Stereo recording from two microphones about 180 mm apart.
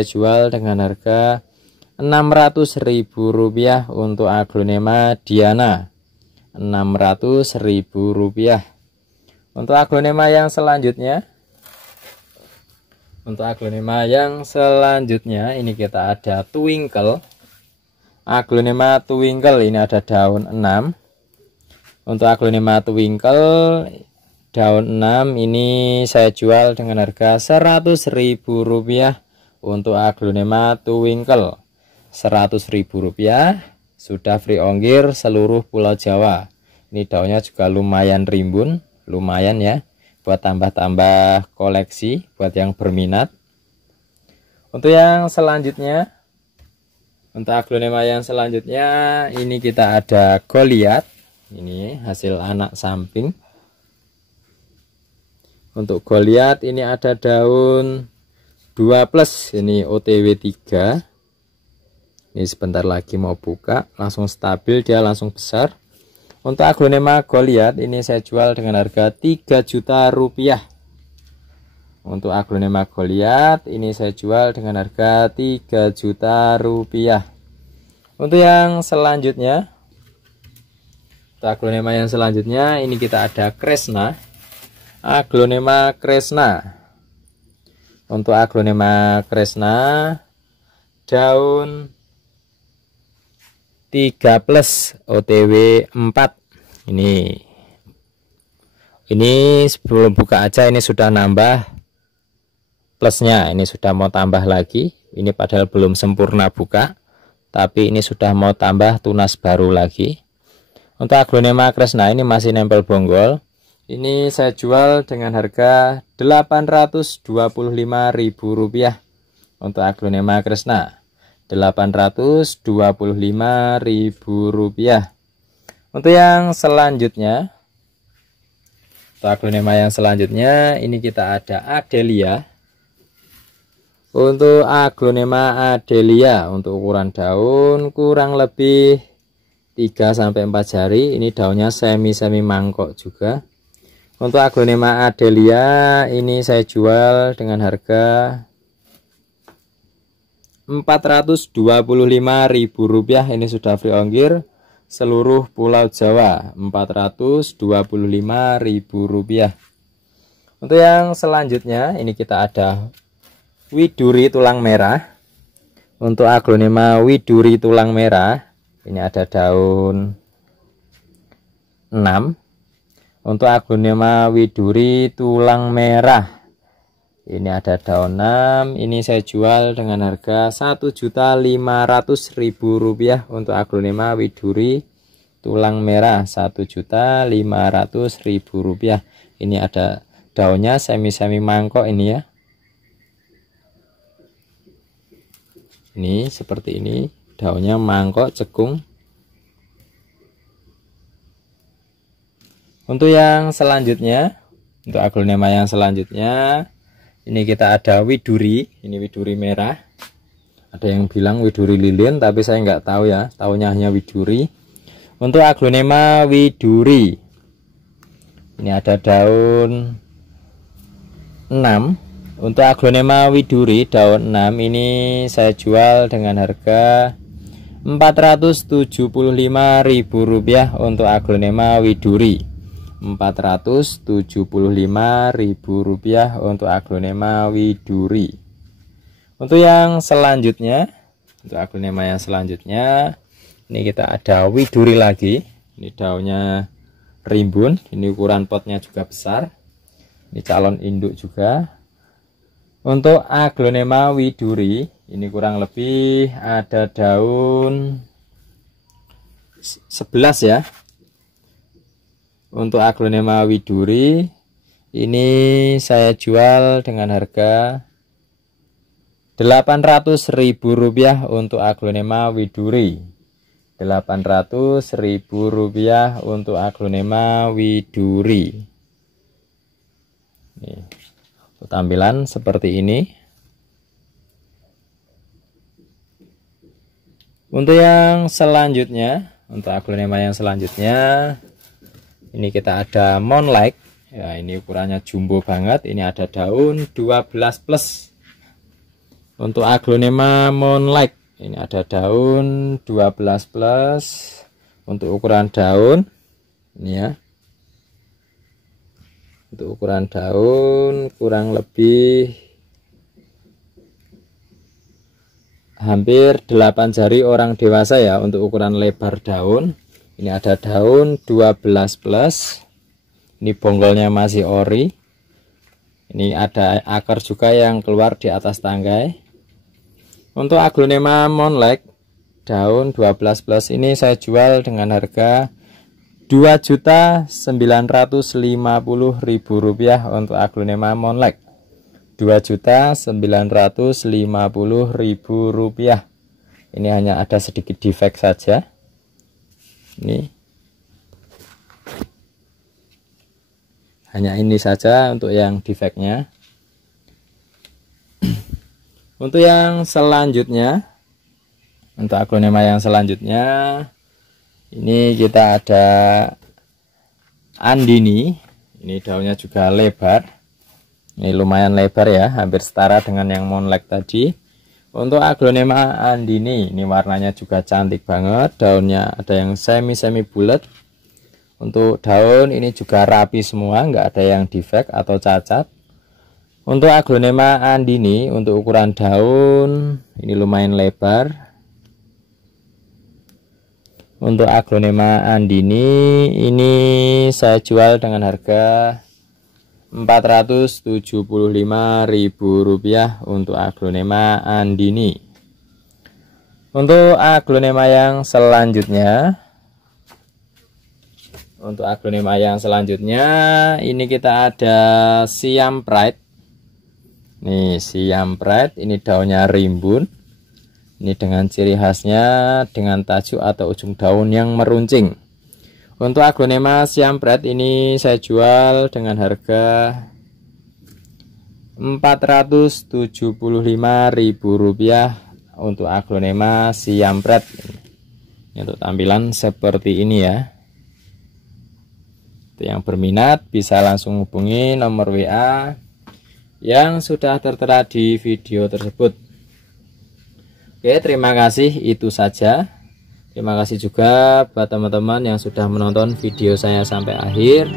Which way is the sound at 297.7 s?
35° left (ahead or behind).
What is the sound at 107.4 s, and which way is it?
Speech, 35° left (ahead or behind).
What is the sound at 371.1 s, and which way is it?
Speech, 30° left (ahead or behind).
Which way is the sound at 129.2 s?
45° left (ahead or behind).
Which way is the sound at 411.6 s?
15° left (ahead or behind).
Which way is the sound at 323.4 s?
40° left (ahead or behind).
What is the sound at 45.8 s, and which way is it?
Speech, 25° left (ahead or behind).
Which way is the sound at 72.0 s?
25° left (ahead or behind).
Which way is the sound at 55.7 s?
30° left (ahead or behind).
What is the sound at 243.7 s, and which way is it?
Speech, 60° left (ahead or behind).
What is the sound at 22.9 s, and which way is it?
Speech, 30° left (ahead or behind).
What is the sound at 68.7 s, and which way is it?
Speech, 45° left (ahead or behind).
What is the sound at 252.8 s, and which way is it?
Speech, 25° left (ahead or behind).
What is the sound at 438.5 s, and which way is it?
Speech, 35° left (ahead or behind).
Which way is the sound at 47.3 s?
50° left (ahead or behind).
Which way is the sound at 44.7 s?
35° left (ahead or behind).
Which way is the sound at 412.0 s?
35° left (ahead or behind).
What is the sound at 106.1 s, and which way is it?
Speech, 50° left (ahead or behind).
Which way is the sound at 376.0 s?
35° left (ahead or behind).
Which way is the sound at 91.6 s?
30° left (ahead or behind).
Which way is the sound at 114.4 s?
25° left (ahead or behind).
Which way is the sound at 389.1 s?
30° left (ahead or behind).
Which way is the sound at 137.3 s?
35° left (ahead or behind).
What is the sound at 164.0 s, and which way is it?
Speech, 20° left (ahead or behind).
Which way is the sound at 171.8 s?
25° left (ahead or behind).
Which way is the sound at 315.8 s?
30° left (ahead or behind).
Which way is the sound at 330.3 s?
35° left (ahead or behind).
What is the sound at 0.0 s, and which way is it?
Speech, 30° left (ahead or behind).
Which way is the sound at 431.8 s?
50° left (ahead or behind).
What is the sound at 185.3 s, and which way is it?
Speech, 40° left (ahead or behind).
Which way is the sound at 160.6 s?
20° left (ahead or behind).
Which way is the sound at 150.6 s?
30° left (ahead or behind).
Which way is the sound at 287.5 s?
50° left (ahead or behind).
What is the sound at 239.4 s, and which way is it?
Speech, 35° left (ahead or behind).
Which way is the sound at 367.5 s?
40° left (ahead or behind).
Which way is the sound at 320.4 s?
30° left (ahead or behind).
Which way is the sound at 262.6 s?
40° left (ahead or behind).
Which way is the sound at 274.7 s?
25° left (ahead or behind).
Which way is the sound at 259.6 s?
40° left (ahead or behind).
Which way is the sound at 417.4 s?
25° left (ahead or behind).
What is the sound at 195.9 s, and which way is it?
Speech, 40° left (ahead or behind).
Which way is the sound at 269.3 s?
35° left (ahead or behind).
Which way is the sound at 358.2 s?
35° left (ahead or behind).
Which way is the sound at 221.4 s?
45° left (ahead or behind).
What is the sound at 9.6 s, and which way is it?
Speech, 30° left (ahead or behind).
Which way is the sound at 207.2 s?
55° left (ahead or behind).